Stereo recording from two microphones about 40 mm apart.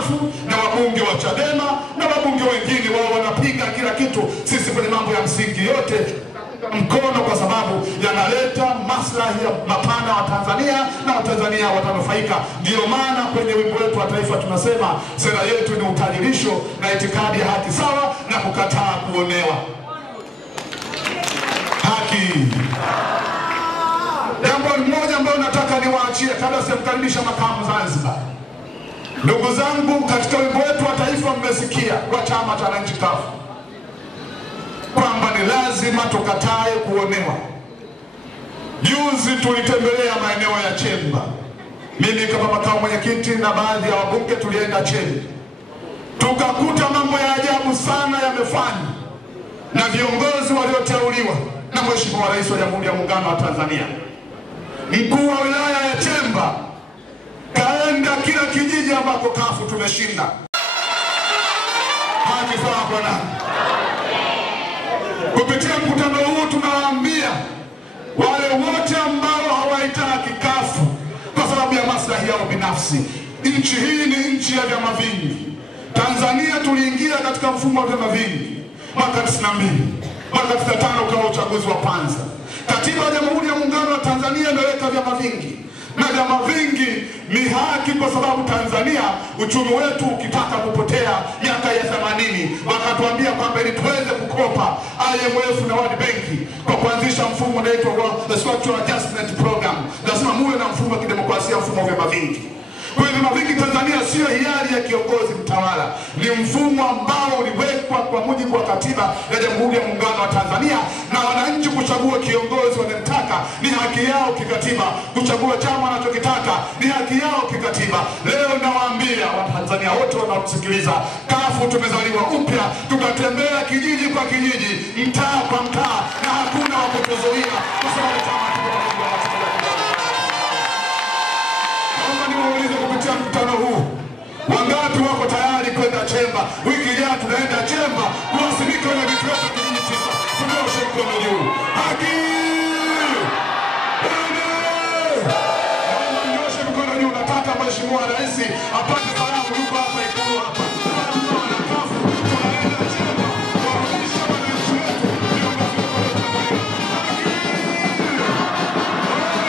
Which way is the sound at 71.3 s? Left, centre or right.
Centre.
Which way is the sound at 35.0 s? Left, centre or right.
Centre.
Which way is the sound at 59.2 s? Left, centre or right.
Right.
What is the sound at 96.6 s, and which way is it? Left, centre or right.
Speech, right.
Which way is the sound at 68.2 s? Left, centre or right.
Centre.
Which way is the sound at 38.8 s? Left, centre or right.
Centre.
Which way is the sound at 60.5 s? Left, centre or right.
Right.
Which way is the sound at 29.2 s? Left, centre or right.
Centre.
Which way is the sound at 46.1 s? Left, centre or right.
Centre.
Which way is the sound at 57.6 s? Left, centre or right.
Centre.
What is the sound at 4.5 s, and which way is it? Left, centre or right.
Music, centre.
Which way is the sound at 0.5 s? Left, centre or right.
Centre.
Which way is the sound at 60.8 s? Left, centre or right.
Right.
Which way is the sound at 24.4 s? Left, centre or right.
Centre.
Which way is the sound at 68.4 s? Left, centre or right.
Centre.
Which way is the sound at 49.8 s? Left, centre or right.
Centre.